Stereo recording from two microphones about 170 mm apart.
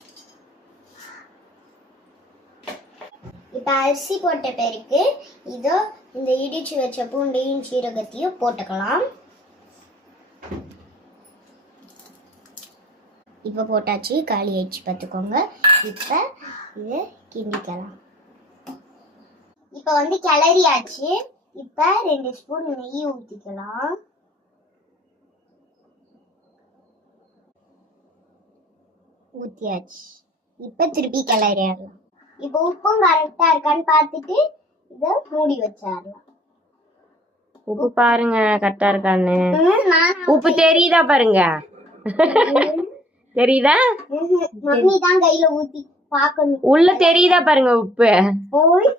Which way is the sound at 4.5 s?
Centre (ahead or behind).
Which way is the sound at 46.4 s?
5° right (ahead or behind).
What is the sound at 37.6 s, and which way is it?
Speech, 5° right (ahead or behind).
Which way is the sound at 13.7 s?
65° right (ahead or behind).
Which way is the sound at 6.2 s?
10° left (ahead or behind).